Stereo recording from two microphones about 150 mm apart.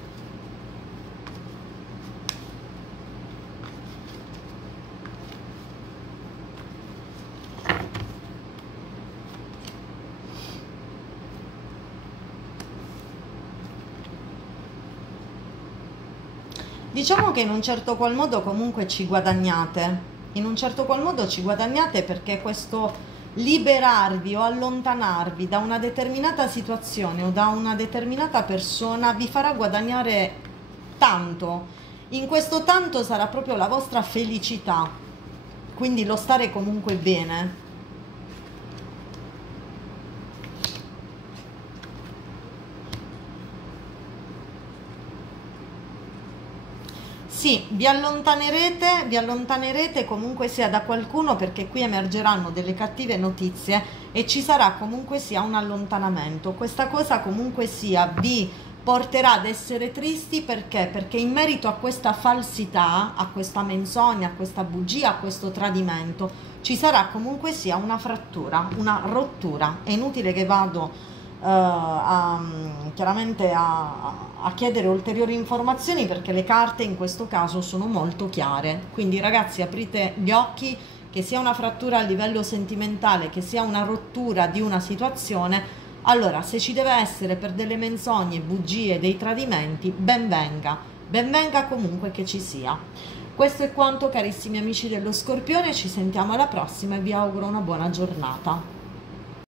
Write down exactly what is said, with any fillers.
Diciamo che in un certo qual modo comunque ci guadagnate, in un certo qual modo ci guadagnate, perché questo liberarvi o allontanarvi da una determinata situazione o da una determinata persona vi farà guadagnare tanto. In questo tanto sarà proprio la vostra felicità, quindi lo stare comunque bene. Sì, vi allontanerete, vi allontanerete comunque sia da qualcuno, perché qui emergeranno delle cattive notizie e ci sarà comunque sia un allontanamento. Questa cosa comunque sia vi porterà ad essere tristi, perché? Perché in merito a questa falsità, a questa menzogna, a questa bugia, a questo tradimento, ci sarà comunque sia una frattura, una rottura. È inutile che vado Uh, a, chiaramente a, a chiedere ulteriori informazioni, perché le carte in questo caso sono molto chiare. Quindi ragazzi, aprite gli occhi, che sia una frattura a livello sentimentale, che sia una rottura di una situazione. Allora, se ci deve essere per delle menzogne, bugie, dei tradimenti, ben venga, ben venga comunque che ci sia. Questo è quanto, carissimi amici dello Scorpione, ci sentiamo alla prossima e vi auguro una buona giornata.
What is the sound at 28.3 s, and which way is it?
A woman's voice, 30° left (ahead or behind).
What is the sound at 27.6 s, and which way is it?
A woman's voice, 30° right (ahead or behind).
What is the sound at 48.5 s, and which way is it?
A woman's voice, 30° left (ahead or behind).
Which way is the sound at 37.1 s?
30° right (ahead or behind).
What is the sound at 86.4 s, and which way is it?
Speech, 40° left (ahead or behind).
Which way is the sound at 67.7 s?
30° right (ahead or behind).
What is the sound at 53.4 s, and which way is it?
A woman's voice, 30° right (ahead or behind).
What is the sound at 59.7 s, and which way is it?
A woman's voice, 35° left (ahead or behind).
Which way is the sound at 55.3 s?
30° right (ahead or behind).